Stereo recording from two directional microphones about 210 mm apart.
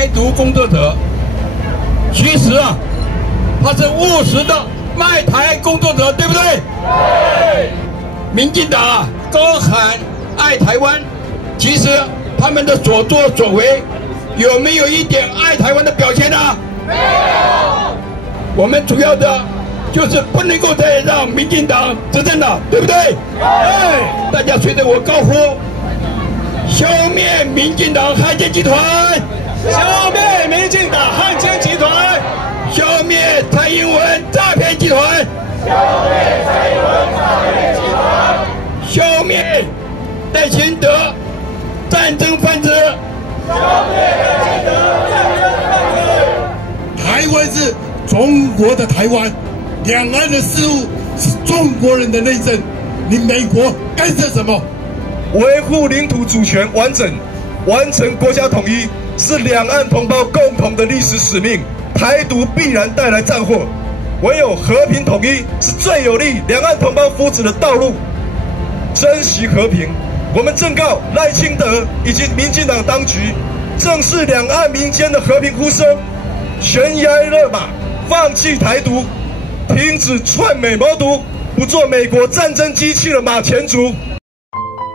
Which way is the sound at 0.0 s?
20° right (ahead or behind).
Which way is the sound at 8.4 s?
20° right (ahead or behind).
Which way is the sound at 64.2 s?
5° right (ahead or behind).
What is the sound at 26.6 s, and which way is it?
Speech, 20° right (ahead or behind).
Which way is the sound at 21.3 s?
20° right (ahead or behind).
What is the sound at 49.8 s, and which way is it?
A woman's voice, 30° right (ahead or behind).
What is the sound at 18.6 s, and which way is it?
A man's voice, 20° right (ahead or behind).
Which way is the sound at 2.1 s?
25° right (ahead or behind).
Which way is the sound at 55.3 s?
5° right (ahead or behind).